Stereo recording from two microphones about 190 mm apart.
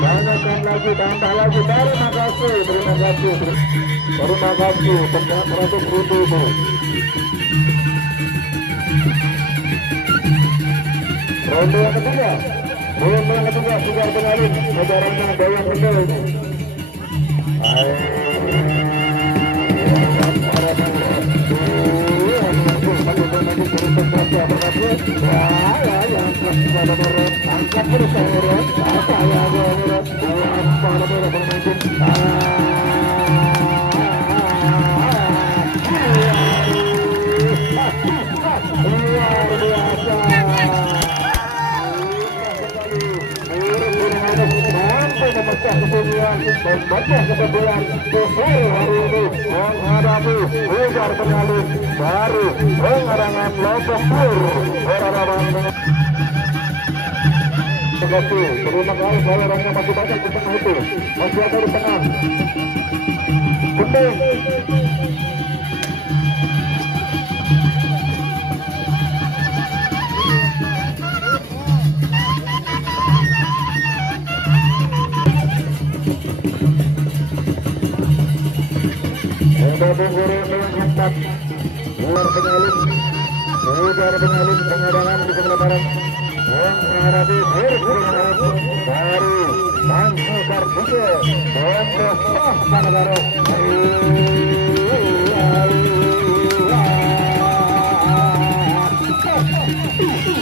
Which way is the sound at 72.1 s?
15° left (ahead or behind).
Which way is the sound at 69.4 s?
25° left (ahead or behind).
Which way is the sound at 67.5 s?
25° left (ahead or behind).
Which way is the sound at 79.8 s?
65° left (ahead or behind).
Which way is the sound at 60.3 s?
55° left (ahead or behind).